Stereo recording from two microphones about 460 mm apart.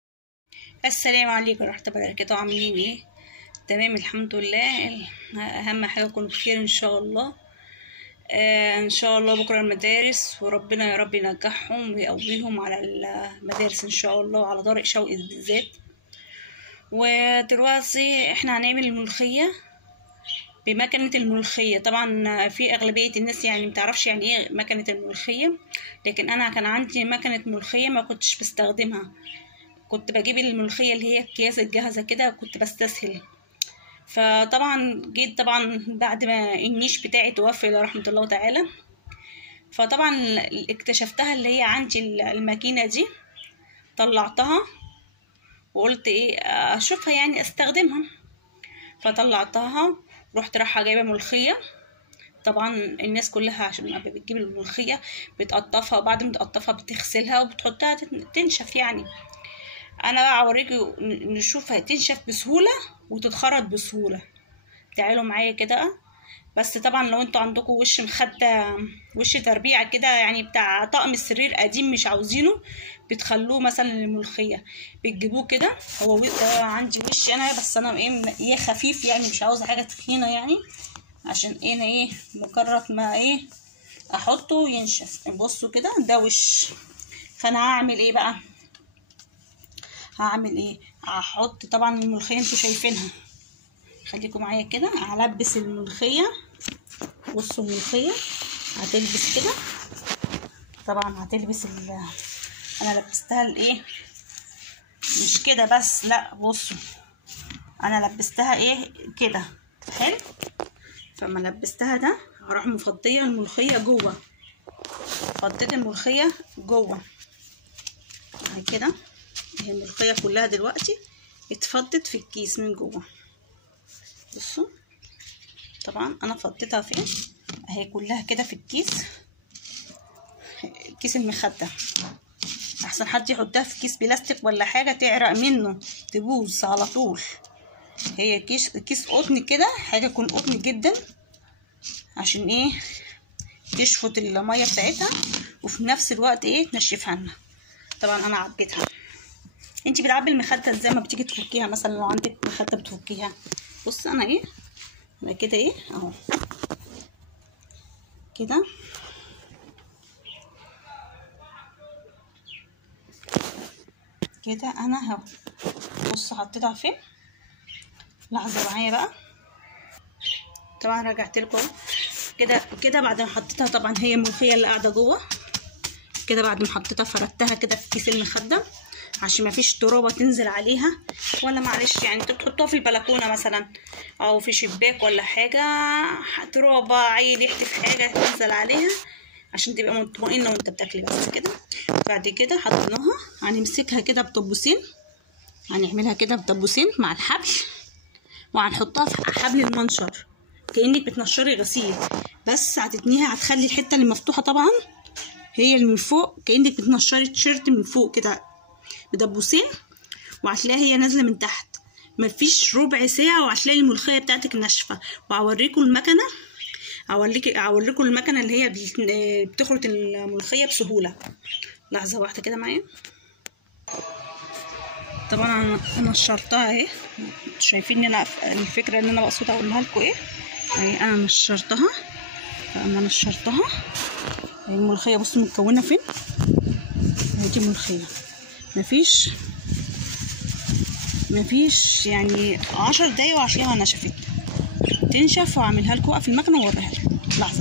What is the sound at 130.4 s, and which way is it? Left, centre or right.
Speech, right.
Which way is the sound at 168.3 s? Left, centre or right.
Right.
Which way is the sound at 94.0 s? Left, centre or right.
Right.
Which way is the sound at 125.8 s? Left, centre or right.
Right.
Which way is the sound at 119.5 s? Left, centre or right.
Right.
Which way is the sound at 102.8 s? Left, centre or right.
Right.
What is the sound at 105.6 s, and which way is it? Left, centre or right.
A woman's voice, right.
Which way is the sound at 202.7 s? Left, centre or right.
Right.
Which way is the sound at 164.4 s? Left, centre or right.
Right.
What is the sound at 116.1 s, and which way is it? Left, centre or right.
Speech, right.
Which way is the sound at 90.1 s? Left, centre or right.
Right.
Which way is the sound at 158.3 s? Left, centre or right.
Right.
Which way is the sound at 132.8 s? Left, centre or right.
Right.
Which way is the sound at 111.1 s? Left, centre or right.
Right.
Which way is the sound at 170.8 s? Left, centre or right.
Right.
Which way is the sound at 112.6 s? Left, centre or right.
Right.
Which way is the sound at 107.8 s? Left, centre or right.
Right.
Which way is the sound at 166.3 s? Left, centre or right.
Right.